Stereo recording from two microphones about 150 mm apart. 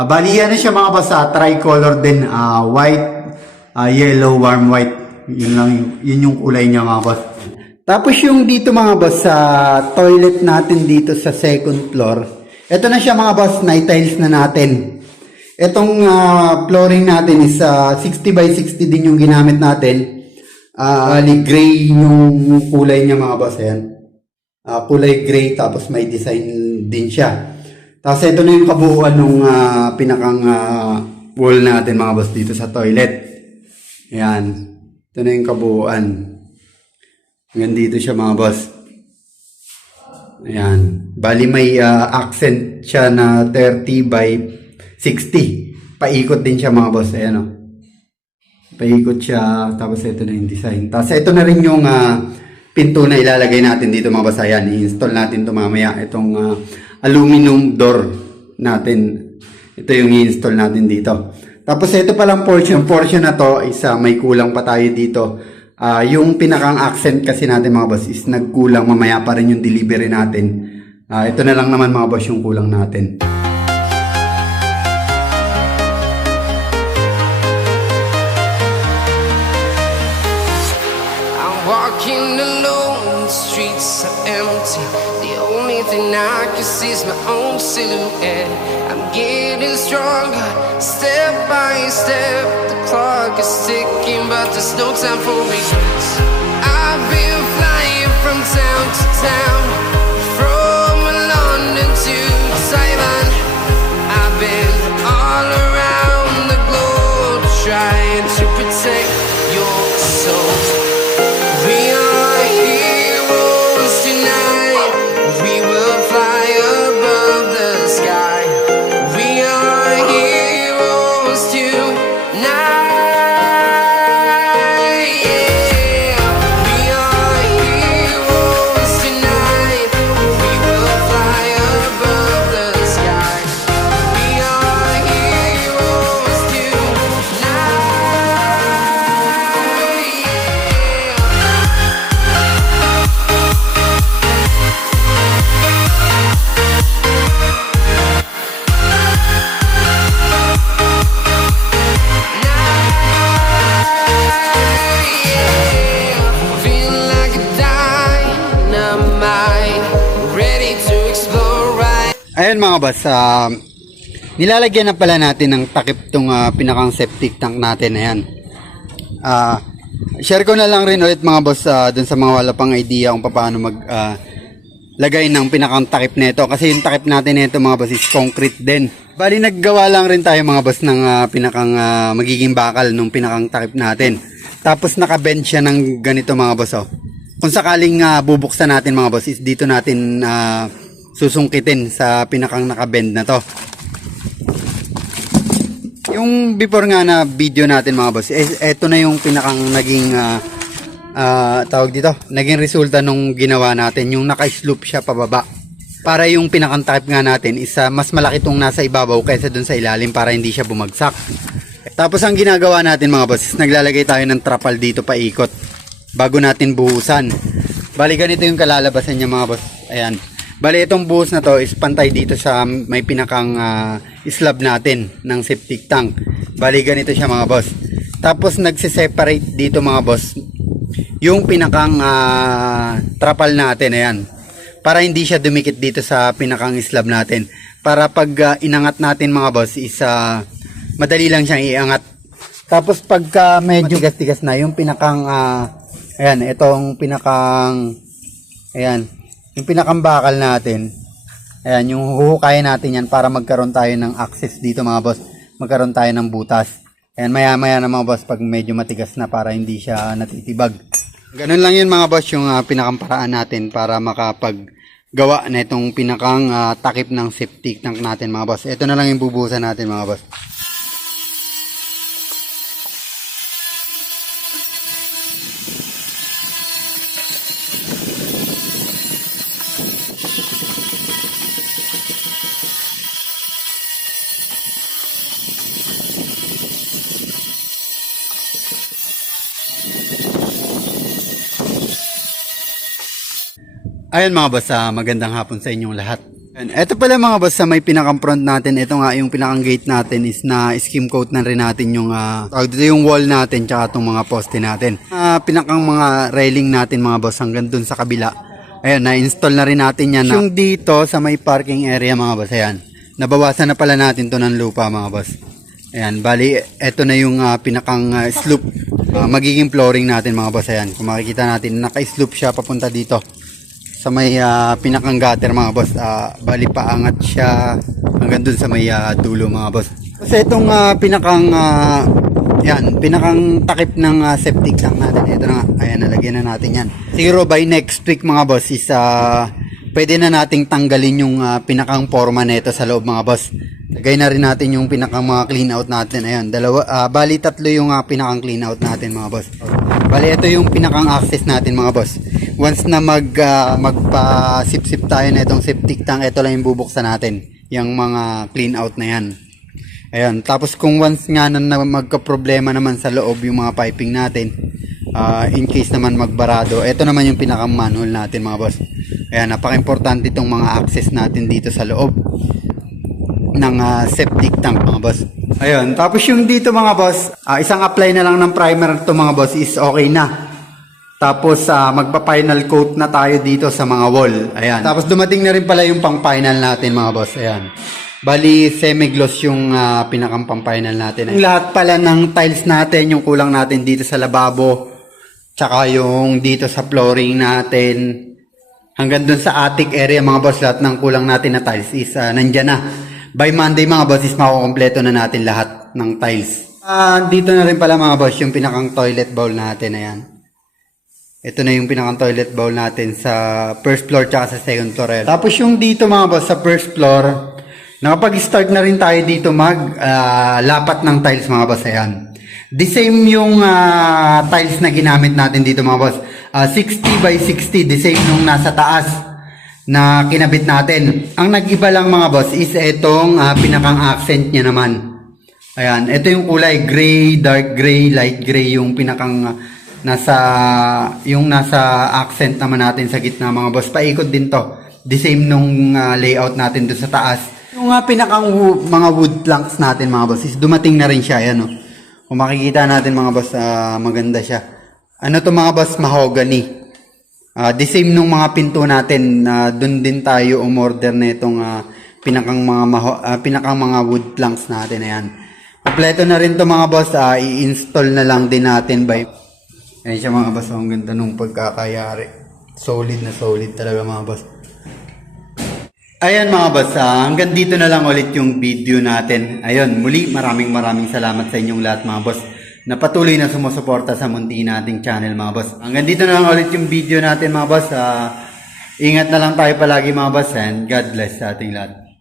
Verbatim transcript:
Bali, ano siya mga boss, uh, tricolor din, uh, white, uh, yellow, warm white. Yun lang, yun yung kulay niya mga boss. Tapos yung dito mga boss, sa uh, toilet natin dito sa second floor. Ito na siya mga boss, night tiles na natin. Itong uh, flooring natin is uh, sixty by sixty din yung ginamit natin. Uh, gray yung kulay niya mga boss. Ayan. Uh, kulay gray tapos may design din siya. Tapos ito na yung kabuuan ng uh, pinakang uh, wall natin mga boss dito sa toilet. Ayan. Ito na yung kabuuan. Hanggang dito siya mga boss. Ayan. Bali may uh, accent siya na thirty by sixty. Paikot din siya mga boss. Ayan o. Paikot siya. Tapos ito na yung design. Tapos ito na rin yung uh, pinto na ilalagay natin dito mga boss. Ayan. I-install natin ito mamaya. Itong uh, aluminum door natin. Ito yung i-install natin dito. Tapos ito palang portion. Portion na to is uh, may kulang pa tayo dito. Uh, yung pinakang accent kasi natin mga boss is nagkulang. Mamaya pa rin yung delivery natin. Uh, ito na lang naman mga boss yung kulang natin. I'm walking alone, the streets are empty. The only thing I can see is my own silhouette. I'm getting stronger, step by step. The clock is ticking, but there's no time for regrets. I've been flying from town to town, from London to Taiwan. I've been all around the globe, trying to protect your soul. We are heroes tonight. We will fly above the sky. We are heroes tonight. Yeah. We are heroes tonight. We will fly above the sky. We are heroes tonight. Feel like a dynamite, ready to explore right. Ayun mga boss, uh, nilalagyan na pala natin ng takip tong uh, pinakang septic tank natin. Ayan. Uh, share ko na lang rin ulit mga boss uh, dun sa mga wala pang idea kung paano mag uh, lagay ng pinakang takip nito. Kasi yung takip natin nito mga boss is concrete din. Bali naggawa lang rin tayo mga boss ng uh, pinakang uh, magiging bakal nung pinakang takip natin. Tapos naka-bend siya ng ganito mga boss. Oh. Kung sakaling uh, bubuksan natin mga boss is dito natin uh, susungkitin sa pinakang naka-bend na to. Yung before nga na video natin mga boss, eh, eto na yung pinakang naging uh, uh, tawag dito, naging resulta nung ginawa natin. Yung naka-slope siya pababa. Para yung pinakang takip nga natin is uh, mas malaki tong nasa ibabaw kaysa dun sa ilalim para hindi siya bumagsak. Tapos ang ginagawa natin mga boss is naglalagay tayo ng trapal dito paikot bago natin buhusan. Bali ganito yung kalalabasan niya mga boss. Ayan. Bali itong buhos na to is pantay dito sa may pinakang uh, slab natin ng septic tank. Bali ganito siya mga boss. Tapos nagse-separate dito mga boss yung pinakang uh, trapal natin. Ayan. Para hindi siya dumikit dito sa pinakang slab natin. Para pag uh, inangat natin mga boss is uh, madali lang siyang iangat. Tapos pagka medyo tigas-tigas na yung pinakang uh, ayan, itong pinakang ayan, yung pinakang bakal natin. Ayan, yung huhukayin natin yan para magkaroon tayo ng access dito mga boss. Magkaroon tayo ng butas. Ayan, maya-maya na mga boss pag medyo matigas na para hindi siya natitibag. Ganun lang yun mga boss yung uh, pinakang paraan natin para makapag gawa na itong pinakang uh, takip ng septic tank natin mga boss. Ito na lang yung bubuhusan natin mga boss. Ayan mga boss, uh, magandang hapon sa inyong lahat. And ito pala mga boss, uh, may pinakang front natin. Ito nga yung pinakang gate natin is na skim coat na rin natin yung uh, dito yung wall natin tsaka itong mga poste natin. Uh, pinakang mga railing natin mga boss hanggang dun sa kabila. Ayan, na-install na rin natin yan. Yung dito sa may parking area mga boss, ayan. Nabawasan na pala natin to ng lupa mga boss. Ayan, bali ito na yung uh, pinakang uh, slope. Uh, magiging flooring natin mga boss. Ayan, kung makikita natin, naka-slope siya papunta dito. Sa may uh, pinakang gutter mga boss, uh, bali paangat siya hanggang dun sa may uh, dulo mga boss. Kasi itong uh, pinakang uh, yan, pinakang takip ng uh, septic tank natin, ito na nga, ayan, nalagyan na natin yan. Siguro by next week mga boss is uh, pwede na nating tanggalin yung uh, pinakang forma nito sa loob mga boss. Lagay na rin natin yung pinakang mga clean out natin. Ayan, dalawa, uh, bali tatlo yung uh, pinakang clean out natin mga boss. Bali ito yung pinakang access natin mga boss. Once na mag uh, magpa-sip-sip tayo na itong septic tank, ito lang yung bubuksan natin, yung mga clean out na yan. Ayan, tapos kung once nga na magka-problema naman sa loob yung mga piping natin, uh, in case naman magbarado, ito naman yung pinakang manhole natin mga boss. Ayan, napaka-importante itong mga access natin dito sa loob ng uh, septic tank mga boss. Ayun, tapos yung dito mga boss, uh, isang apply na lang ng primer to mga boss is okay na. Tapos uh, magpa-final coat na tayo dito sa mga wall. Ayan. Tapos dumating na rin pala yung pang-final natin mga boss. Ayan. Bali semi-gloss yung uh, pinakang pang-final natin. Yung lahat pala ng tiles natin, yung kulang natin dito sa lababo, tsaka yung dito sa flooring natin, hanggang dun sa attic area mga boss, lahat ng kulang natin na tiles is uh, nandyan na. By Monday mga boss is makukompleto na natin lahat ng tiles. Uh, dito na rin pala mga boss yung pinakang toilet bowl natin. Ayan. Ito na yung pinakang toilet bowl natin sa first floor tsaka sa second floor. Ayan. Tapos yung dito mga boss sa first floor, nakapag-start na rin tayo dito mag uh, lapat ng tiles mga boss. Ayan. The same yung uh, tiles na ginamit natin dito mga boss. Uh, sixty by sixty, the same nung nasa taas na kinabit natin. Ang nag-iba lang mga boss is itong uh, pinakang accent niya naman. Ayan, ito yung kulay gray, dark gray, light gray yung pinakang uh, nasa yung nasa accent naman natin sa gitna mga boss. Paikot din to. The same nung uh, layout natin doon sa taas. Yung uh, pinakang mga wood planks natin mga boss is dumating na rin siya. Ayan oh. Kung makikita natin mga boss, uh, maganda siya. Ano to mga boss? Mahogany. Uh, the same nung mga pinto natin, uh, dun din tayo umorder na itong uh, pinakang, mga maho, uh, pinakang mga wood planks natin. Ayan. Kompleto na rin to mga boss, uh, i-install na lang din natin by... Ayan siya mga boss, ang ganda nung pagkakayari. Solid na solid talaga mga boss. Ayan mga boss, uh, hanggang dito na lang ulit yung video natin. Ayun, muli maraming maraming salamat sa inyong lahat mga boss na patuloy na sumusuporta sa munti nating channel mga boss. Hanggang dito na lang ulit yung video natin mga boss. Uh, ingat na lang tayo palagi mga boss and God bless sa ating lahat.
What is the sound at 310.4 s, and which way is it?
Speech, 15° left (ahead or behind).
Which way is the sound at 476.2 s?
5° left (ahead or behind).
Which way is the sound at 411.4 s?
5° left (ahead or behind).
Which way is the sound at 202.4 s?
Centre (ahead or behind).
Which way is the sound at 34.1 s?
Centre (ahead or behind).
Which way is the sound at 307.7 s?
5° left (ahead or behind).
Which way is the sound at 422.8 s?
15° left (ahead or behind).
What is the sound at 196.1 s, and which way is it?
Speech, 10° left (ahead or behind).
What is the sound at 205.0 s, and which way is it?
Speech, 10° right (ahead or behind).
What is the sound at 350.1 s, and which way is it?
Speech, 10° left (ahead or behind).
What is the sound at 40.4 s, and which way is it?
A man's voice, 5° left (ahead or behind).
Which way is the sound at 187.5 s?
Centre (ahead or behind).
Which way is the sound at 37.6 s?
Centre (ahead or behind).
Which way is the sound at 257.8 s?
Centre (ahead or behind).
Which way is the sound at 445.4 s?
15° left (ahead or behind).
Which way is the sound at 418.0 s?
Centre (ahead or behind).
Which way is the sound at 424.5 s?
15° left (ahead or behind).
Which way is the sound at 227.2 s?
Centre (ahead or behind).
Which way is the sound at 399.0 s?
10° left (ahead or behind).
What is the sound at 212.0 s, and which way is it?
Speech, 5° right (ahead or behind).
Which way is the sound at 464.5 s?
20° left (ahead or behind).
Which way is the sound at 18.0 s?
Centre (ahead or behind).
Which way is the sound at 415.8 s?
10° left (ahead or behind).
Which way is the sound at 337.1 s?
Centre (ahead or behind).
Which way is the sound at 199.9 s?
25° left (ahead or behind).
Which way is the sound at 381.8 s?
10° left (ahead or behind).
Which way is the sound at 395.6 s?
Centre (ahead or behind).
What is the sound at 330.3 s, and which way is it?
A man's voice, 15° left (ahead or behind).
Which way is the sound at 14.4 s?
5° left (ahead or behind).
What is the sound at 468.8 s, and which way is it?
A man's voice, 20° left (ahead or behind).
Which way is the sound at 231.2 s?
Centre (ahead or behind).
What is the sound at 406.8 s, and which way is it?
A man's voice, 15° left (ahead or behind).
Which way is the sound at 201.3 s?
30° left (ahead or behind).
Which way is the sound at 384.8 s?
30° left (ahead or behind).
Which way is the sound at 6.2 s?
Centre (ahead or behind).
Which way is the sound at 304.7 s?
Centre (ahead or behind).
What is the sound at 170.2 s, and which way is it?
A man's voice, centre (ahead or behind).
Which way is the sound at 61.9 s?
25° left (ahead or behind).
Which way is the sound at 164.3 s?
10° left (ahead or behind).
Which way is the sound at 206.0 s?
5° left (ahead or behind).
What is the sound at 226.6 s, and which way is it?
Speech, 15° left (ahead or behind).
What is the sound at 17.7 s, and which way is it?
Speech, 15° right (ahead or behind).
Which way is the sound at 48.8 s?
10° left (ahead or behind).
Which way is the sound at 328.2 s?
Centre (ahead or behind).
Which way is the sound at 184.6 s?
10° left (ahead or behind).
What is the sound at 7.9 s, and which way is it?
A man's voice, 10° left (ahead or behind).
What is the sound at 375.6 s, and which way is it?
A man's voice, centre (ahead or behind).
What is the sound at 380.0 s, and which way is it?
A man's voice, 15° left (ahead or behind).